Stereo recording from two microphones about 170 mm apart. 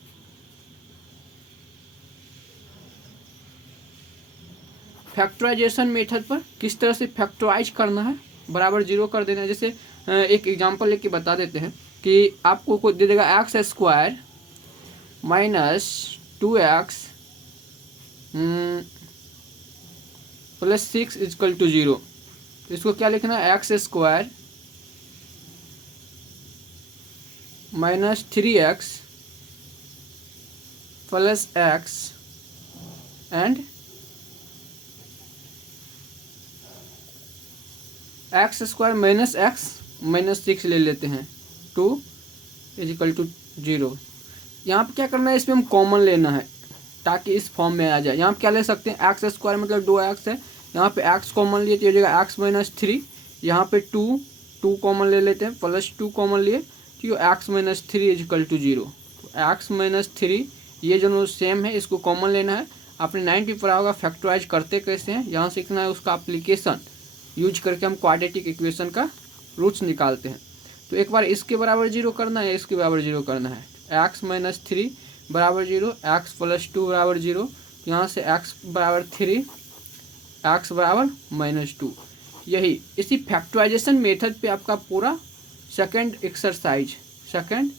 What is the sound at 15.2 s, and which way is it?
Speech, 25° right (ahead or behind).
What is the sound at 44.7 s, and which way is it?
Speech, 25° right (ahead or behind).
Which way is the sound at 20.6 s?
25° right (ahead or behind).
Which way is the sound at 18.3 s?
25° right (ahead or behind).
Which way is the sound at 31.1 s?
25° right (ahead or behind).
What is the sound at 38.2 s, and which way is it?
Speech, 25° right (ahead or behind).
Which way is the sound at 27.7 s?
25° right (ahead or behind).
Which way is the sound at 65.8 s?
25° right (ahead or behind).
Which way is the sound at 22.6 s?
25° right (ahead or behind).